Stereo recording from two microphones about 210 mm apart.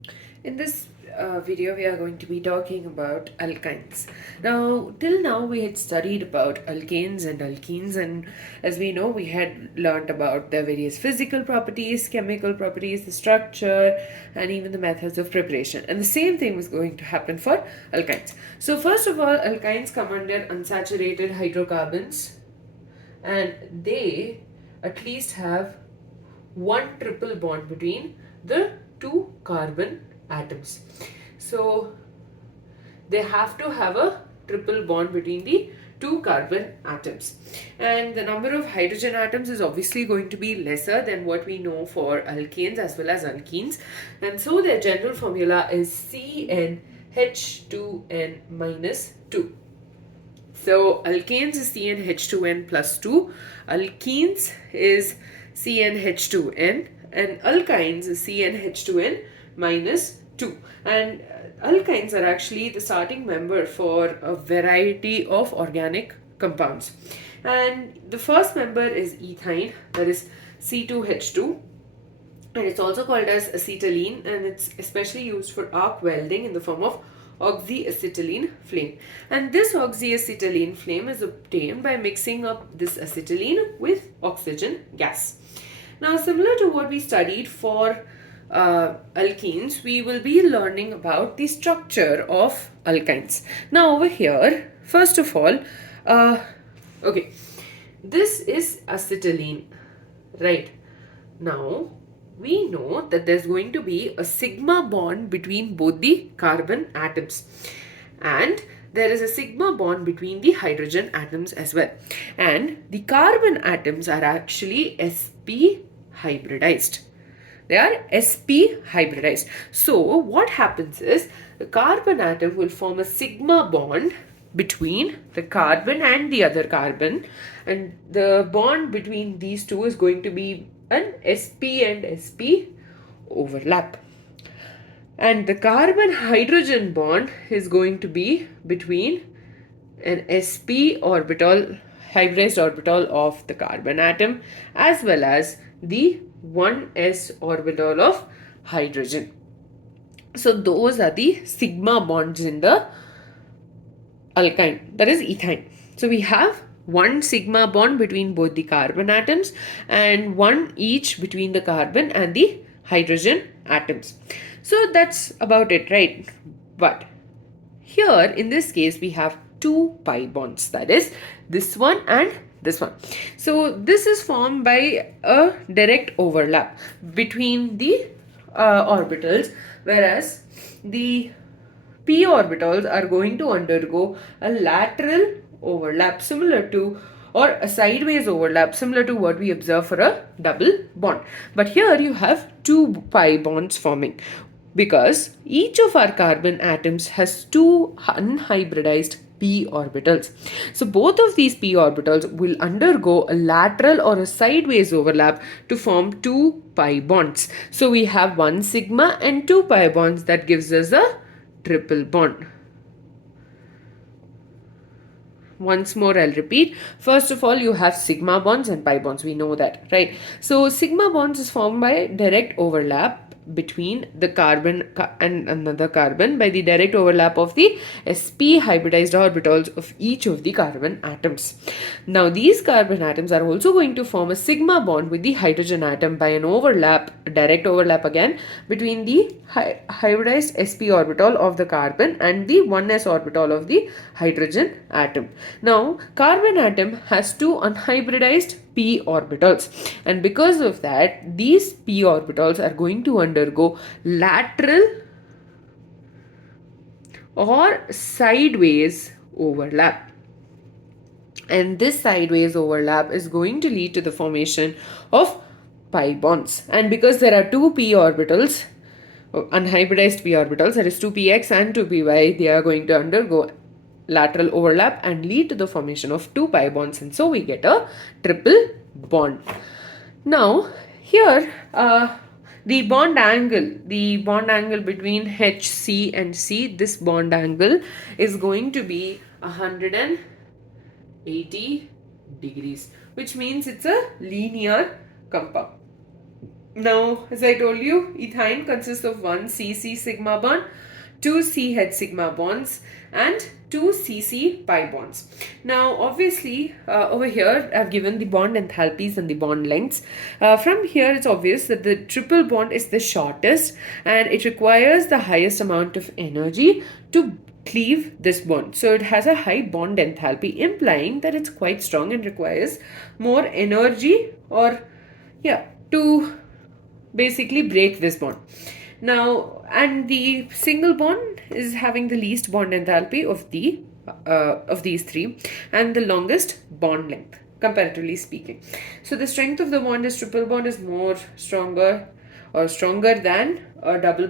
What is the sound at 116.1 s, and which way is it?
A woman's voice, 60° right (ahead or behind).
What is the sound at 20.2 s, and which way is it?
Speech, 60° right (ahead or behind).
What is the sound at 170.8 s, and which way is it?
A woman's voice, 10° left (ahead or behind).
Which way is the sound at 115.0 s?
55° right (ahead or behind).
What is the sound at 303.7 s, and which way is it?
A woman's voice, 55° right (ahead or behind).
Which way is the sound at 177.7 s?
15° left (ahead or behind).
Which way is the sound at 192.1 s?
30° left (ahead or behind).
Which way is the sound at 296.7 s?
55° right (ahead or behind).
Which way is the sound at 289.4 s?
60° right (ahead or behind).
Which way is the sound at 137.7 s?
50° left (ahead or behind).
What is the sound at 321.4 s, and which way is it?
Speech, 35° right (ahead or behind).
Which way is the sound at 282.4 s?
5° right (ahead or behind).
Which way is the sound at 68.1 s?
60° right (ahead or behind).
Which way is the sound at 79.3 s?
60° right (ahead or behind).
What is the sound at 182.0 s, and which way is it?
Speech, 10° right (ahead or behind).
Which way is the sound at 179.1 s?
30° right (ahead or behind).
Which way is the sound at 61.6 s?
60° right (ahead or behind).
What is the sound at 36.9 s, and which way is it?
Speech, 60° right (ahead or behind).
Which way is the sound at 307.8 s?
30° right (ahead or behind).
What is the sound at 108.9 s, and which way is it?
A woman's voice, 60° right (ahead or behind).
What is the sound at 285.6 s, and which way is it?
A woman's voice, 50° left (ahead or behind).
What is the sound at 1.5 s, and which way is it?
Speech, 45° right (ahead or behind).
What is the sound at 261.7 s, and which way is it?
Speech, 25° left (ahead or behind).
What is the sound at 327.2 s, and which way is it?
Speech, 30° right (ahead or behind).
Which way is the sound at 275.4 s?
20° left (ahead or behind).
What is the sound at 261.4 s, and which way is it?
A woman's voice, 45° left (ahead or behind).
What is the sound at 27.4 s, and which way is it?
Speech, 55° right (ahead or behind).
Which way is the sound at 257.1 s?
50° left (ahead or behind).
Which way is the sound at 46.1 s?
50° right (ahead or behind).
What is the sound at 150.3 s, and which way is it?
A woman's voice, 40° left (ahead or behind).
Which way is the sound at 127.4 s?
45° left (ahead or behind).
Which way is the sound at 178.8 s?
10° right (ahead or behind).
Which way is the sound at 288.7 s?
40° right (ahead or behind).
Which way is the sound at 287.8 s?
10° right (ahead or behind).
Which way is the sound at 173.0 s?
30° left (ahead or behind).